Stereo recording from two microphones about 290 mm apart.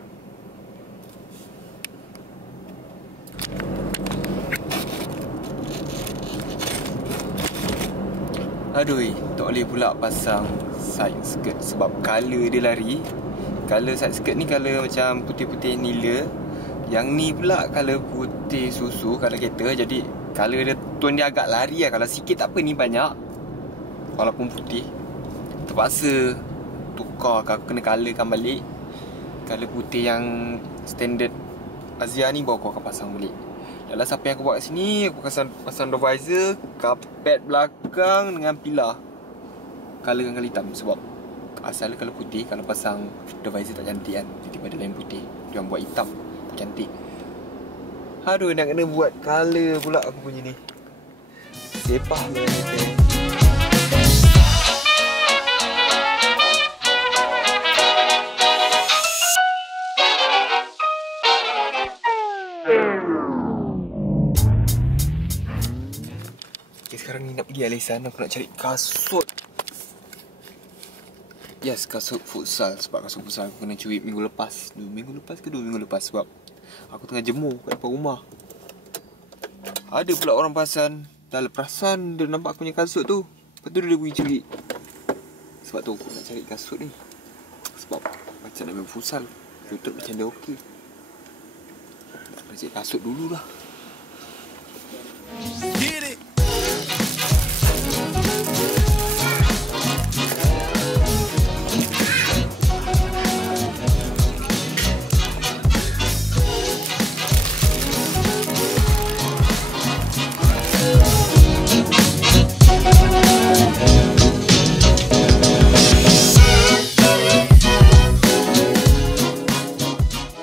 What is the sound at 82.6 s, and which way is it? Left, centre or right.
Speech, centre.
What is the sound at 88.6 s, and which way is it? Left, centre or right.
Speech, centre.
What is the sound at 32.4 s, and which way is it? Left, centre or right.
Speech, left.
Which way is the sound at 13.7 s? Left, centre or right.
Centre.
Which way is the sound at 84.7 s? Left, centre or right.
Centre.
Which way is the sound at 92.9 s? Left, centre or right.
Centre.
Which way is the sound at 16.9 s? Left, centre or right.
Centre.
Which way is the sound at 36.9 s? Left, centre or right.
Centre.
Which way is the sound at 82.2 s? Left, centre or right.
Centre.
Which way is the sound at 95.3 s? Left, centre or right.
Centre.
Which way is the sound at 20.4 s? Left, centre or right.
Centre.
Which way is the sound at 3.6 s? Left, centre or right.
Centre.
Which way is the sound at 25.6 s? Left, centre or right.
Centre.